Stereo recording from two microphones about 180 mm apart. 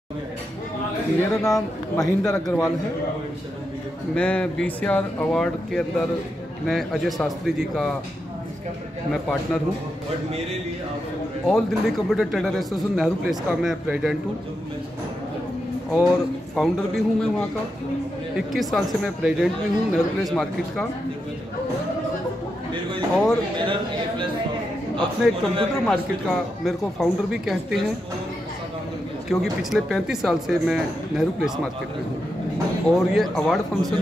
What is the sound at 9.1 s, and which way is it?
A man's voice, 5° left (ahead or behind).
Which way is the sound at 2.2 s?
20° left (ahead or behind).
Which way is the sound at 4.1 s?
5° left (ahead or behind).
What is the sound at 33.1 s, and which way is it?
Speech, centre (ahead or behind).